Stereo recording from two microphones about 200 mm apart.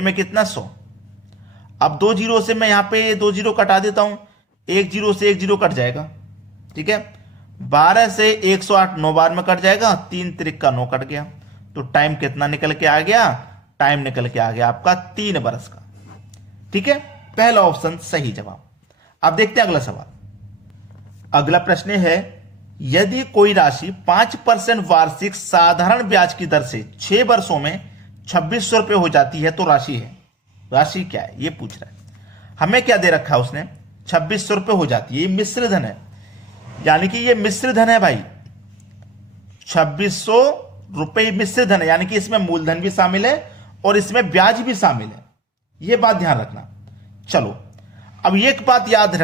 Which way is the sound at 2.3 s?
15° left (ahead or behind).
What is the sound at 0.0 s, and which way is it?
Speech, 15° left (ahead or behind).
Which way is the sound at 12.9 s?
15° left (ahead or behind).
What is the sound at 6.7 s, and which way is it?
A man's voice, 20° left (ahead or behind).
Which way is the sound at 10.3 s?
20° left (ahead or behind).